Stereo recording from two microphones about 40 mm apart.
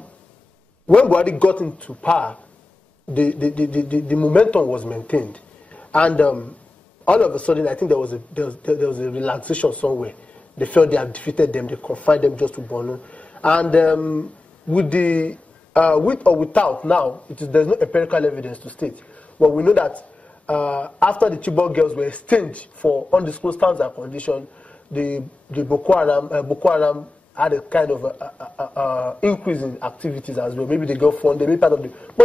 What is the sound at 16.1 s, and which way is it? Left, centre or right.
A man's voice, left.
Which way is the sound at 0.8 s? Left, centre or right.
Left.